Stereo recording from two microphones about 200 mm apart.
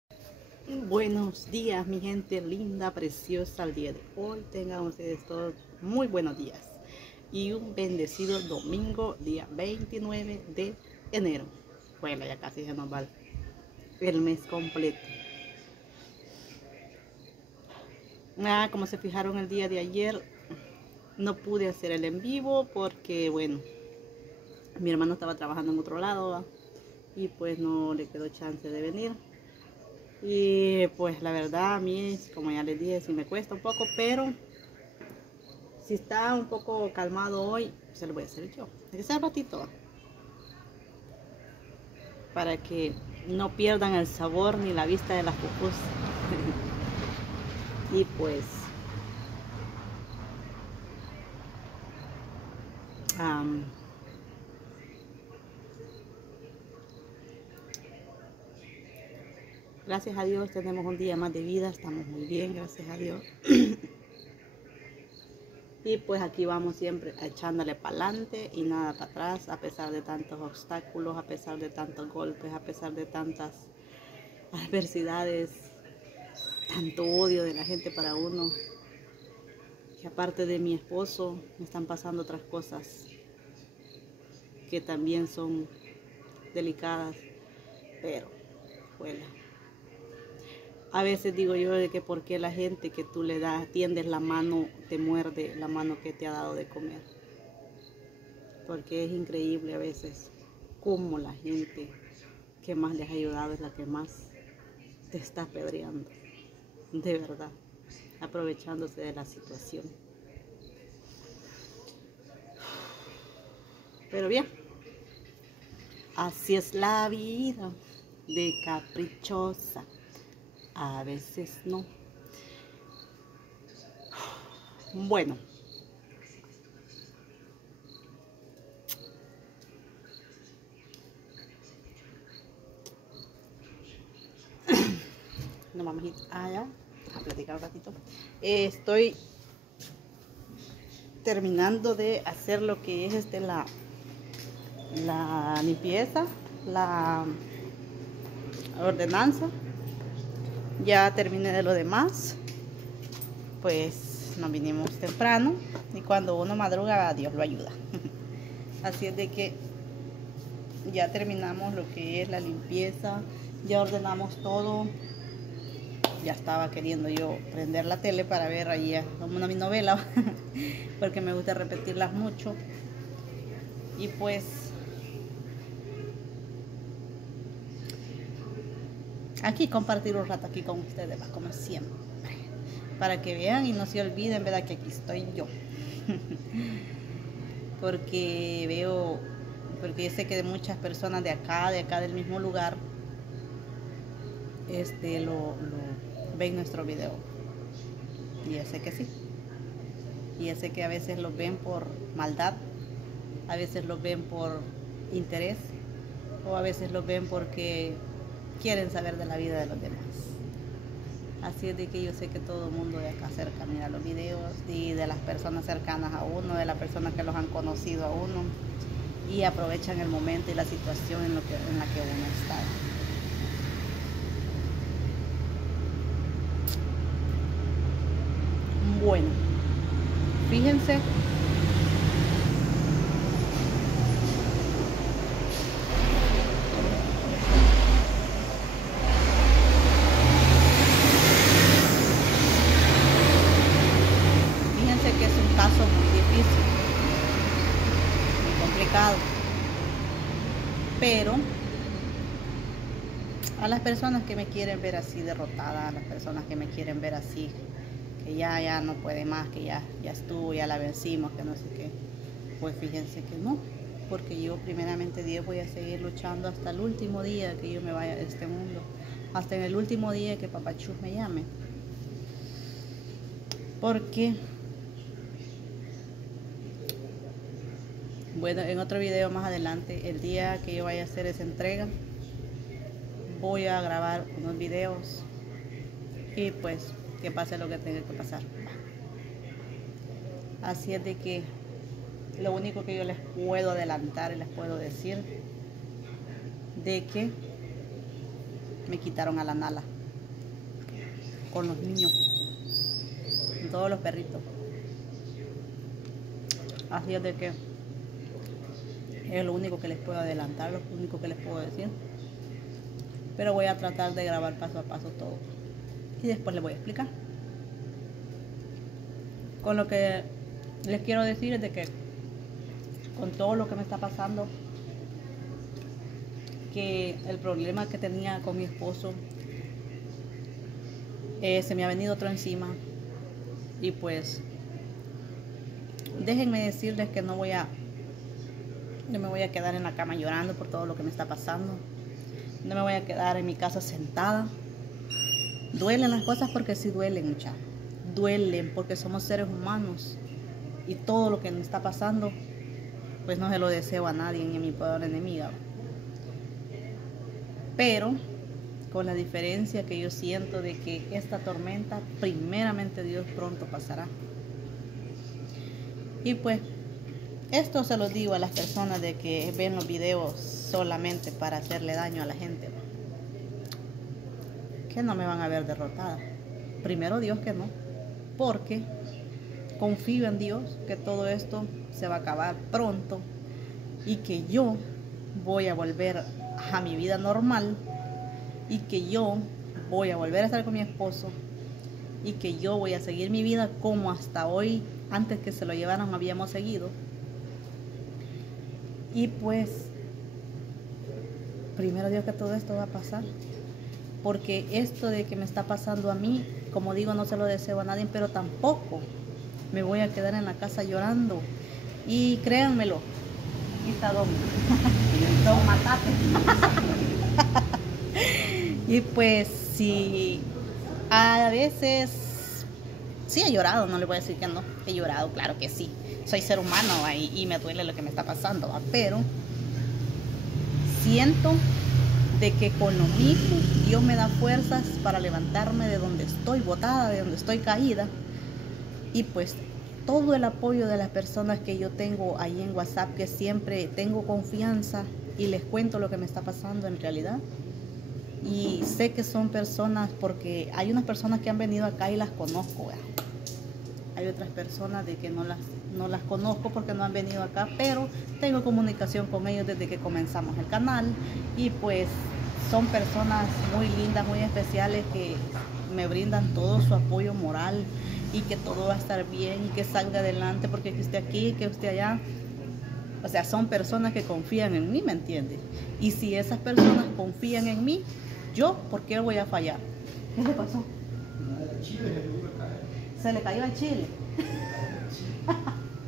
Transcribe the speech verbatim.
Buenos días, mi gente linda, preciosa, al día de hoy. Tengan ustedes todos muy buenos días y un bendecido domingo, día veintinueve de enero. Bueno, ya casi se nos va el mes completo. Ah, como se fijaron el día de ayer, no pude hacer el en vivo porque, bueno, mi hermano estaba trabajando en otro lado, ¿va? Y pues no le quedó chance de venir. Y pues la verdad a mí, como ya les dije, sí me cuesta un poco, pero si está un poco calmado hoy, se lo voy a hacer yo. Hay que ser ratito, para que no pierdan el sabor ni la vista de las pupusas. Y pues um, gracias a Dios tenemos un día más de vida, estamos muy bien, gracias a Dios. Y pues aquí vamos siempre echándole para adelante y nada para atrás, a pesar de tantos obstáculos, a pesar de tantos golpes, a pesar de tantas adversidades, tanto odio de la gente para uno. Que aparte de mi esposo, me están pasando otras cosas que también son delicadas, pero bueno. A veces digo yo de que por qué la gente que tú le das, tiendes la mano, te muerde la mano que te ha dado de comer. Porque es increíble a veces cómo la gente que más les ha ayudado es la que más te está apedreando. De verdad, aprovechándose de la situación. Pero bien, así es la vida de caprichosa. A veces no. Bueno, no vamos a ir allá a platicar un ratito. Eh, estoy terminando de hacer lo que es este la la limpieza, la ordenanza. Ya terminé de lo demás. Pues nos vinimos temprano y cuando uno madruga, Dios lo ayuda. Así es de que ya terminamos lo que es la limpieza, ya ordenamos todo. Ya estaba queriendo yo prender la tele para ver ahí una mi novela, porque me gusta repetirlas mucho. Y pues aquí compartir un rato aquí con ustedes, como siempre, para que vean y no se olviden, ¿verdad? Que aquí estoy yo. Porque veo, porque yo sé que de muchas personas de acá, de acá del mismo lugar, este lo, lo ven nuestro video. Y yo sé que sí. Y yo sé que a veces los ven por maldad, a veces los ven por interés, o a veces los ven porque quieren saber de la vida de los demás. Así es de que yo sé que todo el mundo de acá cerca mira los videos, y de las personas cercanas a uno, de las personas que los han conocido a uno, y aprovechan el momento y la situación en, lo que, en la que uno está. Bueno, fíjense que es un caso muy difícil, muy complicado, pero a las personas que me quieren ver así derrotada, a las personas que me quieren ver así, que ya, ya no puede más, que ya, ya estuvo, ya la vencimos, que no sé qué, Pues fíjense que no, porque yo primeramente Dios voy a seguir luchando hasta el último día que yo me vaya de este mundo, hasta en el último día que Papá Chus me llame. Porque, bueno, en otro video más adelante, el día que yo vaya a hacer esa entrega, voy a grabar unos videos y pues que pase lo que tenga que pasar. Así es de que lo único que yo les puedo adelantar y les puedo decir de que me quitaron a la Nala con los niños, todos los perritos. Así es de que es lo único que les puedo adelantar, lo único que les puedo decir. Pero voy a tratar de grabar paso a paso todo y después les voy a explicar. Con lo que les quiero decir es de que con todo lo que me está pasando, que el problema que tenía con mi esposo eh, se me ha venido otro encima. Y pues déjenme decirles que no voy a no me voy a quedar en la cama llorando por todo lo que me está pasando. No me voy a quedar en mi casa sentada. Duelen las cosas porque sí duelen, muchachos. Duelen porque somos seres humanos. Y todo lo que me está pasando, pues no se lo deseo a nadie, ni a mi peor enemiga. Pero con la diferencia que yo siento de que esta tormenta, primeramente Dios, pronto pasará. Y pues esto se lo digo a las personas de que ven los videos solamente para hacerle daño a la gente, que no me van a ver derrotada. Primero Dios que no, porque confío en Dios que todo esto se va a acabar pronto y que yo voy a volver a mi vida normal y que yo voy a volver a estar con mi esposo y que yo voy a seguir mi vida como hasta hoy, antes que se lo llevaran, habíamos seguido. Y pues primero Dios que todo esto va a pasar, porque esto de que me está pasando a mí, como digo, no se lo deseo a nadie, pero tampoco me voy a quedar en la casa llorando. Y créanmelo, aquí está Don, Don Matate. Y pues si a veces sí he llorado, no le voy a decir que no, he llorado, claro que sí. Soy ser humano y, y me duele lo que me está pasando, ¿va? Pero siento de que con lo mismo Dios me da fuerzas para levantarme de donde estoy botada, de donde estoy caída. Y pues todo el apoyo de las personas que yo tengo ahí en WhatsApp, que siempre tengo confianza y les cuento lo que me está pasando en realidad. Y sé que son personas, porque hay unas personas que han venido acá y las conozco, ¿verdad? Hay otras personas de que no las, no las conozco porque no han venido acá, pero tengo comunicación con ellos desde que comenzamos el canal. Y pues son personas muy lindas, muy especiales, que me brindan todo su apoyo moral y que todo va a estar bien y que salga adelante porque que usted aquí, que usted allá. O sea, son personas que confían en mí, ¿me entiende? Y si esas personas confían en mí, yo, ¿por qué voy a fallar? ¿Qué le pasó? Se le cayó el chile.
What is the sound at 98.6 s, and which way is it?
Speech, 10° left (ahead or behind).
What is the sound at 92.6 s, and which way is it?
Speech, 5° left (ahead or behind).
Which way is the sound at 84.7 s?
10° left (ahead or behind).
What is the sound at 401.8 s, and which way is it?
A woman's voice, 10° right (ahead or behind).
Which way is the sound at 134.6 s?
15° left (ahead or behind).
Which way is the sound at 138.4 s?
Centre (ahead or behind).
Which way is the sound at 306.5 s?
5° right (ahead or behind).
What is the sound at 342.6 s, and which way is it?
A woman's voice, centre (ahead or behind).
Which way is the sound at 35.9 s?
15° left (ahead or behind).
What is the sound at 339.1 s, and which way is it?
Speech, 10° right (ahead or behind).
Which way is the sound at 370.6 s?
10° right (ahead or behind).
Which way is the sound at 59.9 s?
5° left (ahead or behind).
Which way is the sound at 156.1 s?
Centre (ahead or behind).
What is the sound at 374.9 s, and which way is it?
A woman's voice, 5° right (ahead or behind).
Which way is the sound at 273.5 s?
5° right (ahead or behind).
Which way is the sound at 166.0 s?
10° right (ahead or behind).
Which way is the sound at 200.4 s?
5° right (ahead or behind).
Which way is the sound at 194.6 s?
5° right (ahead or behind).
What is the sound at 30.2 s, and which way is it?
Speech, 15° left (ahead or behind).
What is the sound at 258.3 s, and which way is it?
Speech, 5° right (ahead or behind).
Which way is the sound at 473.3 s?
5° right (ahead or behind).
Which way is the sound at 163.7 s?
20° right (ahead or behind).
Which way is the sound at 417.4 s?
5° right (ahead or behind).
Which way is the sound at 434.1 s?
5° right (ahead or behind).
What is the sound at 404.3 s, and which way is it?
A woman's voice, 10° right (ahead or behind).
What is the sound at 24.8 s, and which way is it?
Speech, 10° left (ahead or behind).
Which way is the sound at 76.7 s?
10° left (ahead or behind).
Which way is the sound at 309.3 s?
5° right (ahead or behind).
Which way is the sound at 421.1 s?
5° right (ahead or behind).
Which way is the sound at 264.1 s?
5° right (ahead or behind).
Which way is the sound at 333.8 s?
5° right (ahead or behind).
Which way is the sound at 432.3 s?
Centre (ahead or behind).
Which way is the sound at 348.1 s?
5° right (ahead or behind).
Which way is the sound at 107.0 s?
10° left (ahead or behind).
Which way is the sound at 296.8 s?
10° left (ahead or behind).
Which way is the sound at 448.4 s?
5° right (ahead or behind).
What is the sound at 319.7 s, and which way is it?
Speech, 10° right (ahead or behind).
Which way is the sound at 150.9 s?
5° right (ahead or behind).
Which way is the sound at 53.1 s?
10° left (ahead or behind).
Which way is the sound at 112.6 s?
15° left (ahead or behind).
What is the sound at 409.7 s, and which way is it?
Speech, 5° right (ahead or behind).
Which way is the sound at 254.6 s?
5° right (ahead or behind).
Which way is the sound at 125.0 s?
10° left (ahead or behind).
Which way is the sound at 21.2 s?
10° left (ahead or behind).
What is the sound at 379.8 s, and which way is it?
A woman's voice, 5° right (ahead or behind).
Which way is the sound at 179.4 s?
5° right (ahead or behind).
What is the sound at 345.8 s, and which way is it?
A woman's voice, 5° right (ahead or behind).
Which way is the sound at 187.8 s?
5° right (ahead or behind).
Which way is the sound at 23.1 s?
5° left (ahead or behind).